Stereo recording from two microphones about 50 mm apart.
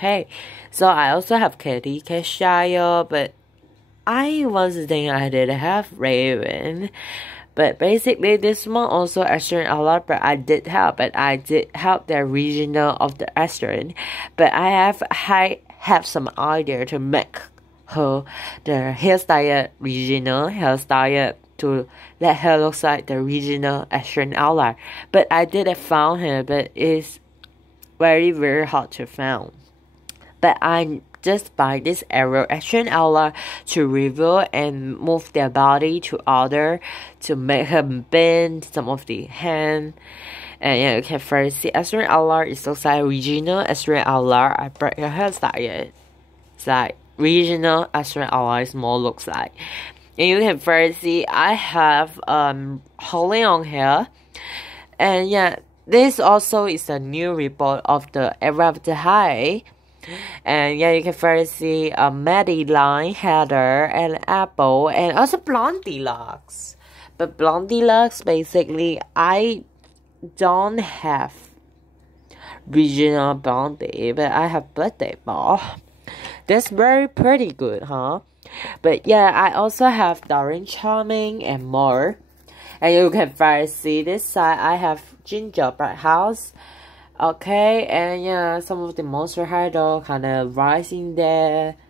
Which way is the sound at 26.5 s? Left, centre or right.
Right.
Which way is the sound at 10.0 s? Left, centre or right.
Right.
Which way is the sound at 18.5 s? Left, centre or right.
Right.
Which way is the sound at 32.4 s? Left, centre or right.
Right.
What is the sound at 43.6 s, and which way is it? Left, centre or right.
Speech, right.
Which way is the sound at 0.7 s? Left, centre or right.
Right.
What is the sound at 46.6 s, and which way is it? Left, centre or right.
Speech, right.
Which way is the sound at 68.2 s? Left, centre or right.
Centre.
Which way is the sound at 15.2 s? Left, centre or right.
Right.